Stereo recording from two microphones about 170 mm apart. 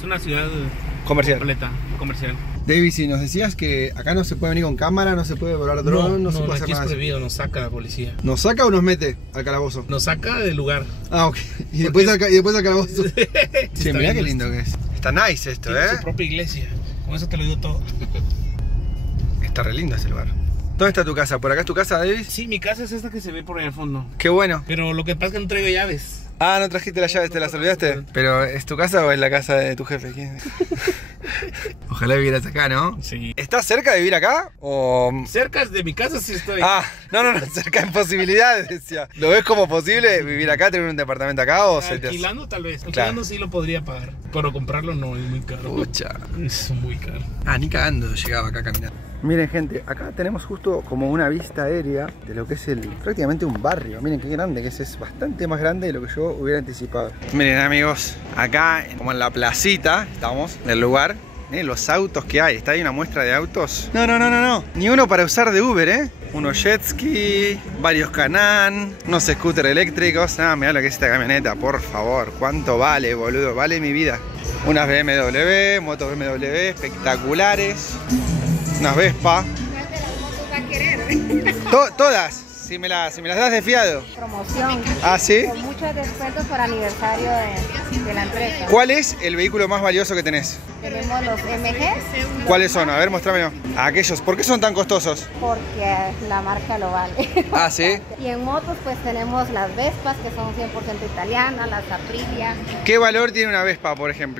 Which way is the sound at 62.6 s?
10° right (ahead or behind).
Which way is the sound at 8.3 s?
Centre (ahead or behind).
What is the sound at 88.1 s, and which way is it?
Speech, 10° right (ahead or behind).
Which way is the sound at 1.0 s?
45° right (ahead or behind).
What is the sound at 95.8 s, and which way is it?
A woman's voice, 20° right (ahead or behind).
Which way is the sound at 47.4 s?
5° right (ahead or behind).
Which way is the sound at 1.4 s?
30° right (ahead or behind).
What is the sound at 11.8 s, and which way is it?
Speech, 5° left (ahead or behind).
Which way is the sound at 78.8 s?
5° right (ahead or behind).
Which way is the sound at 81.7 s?
15° right (ahead or behind).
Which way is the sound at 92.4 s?
10° right (ahead or behind).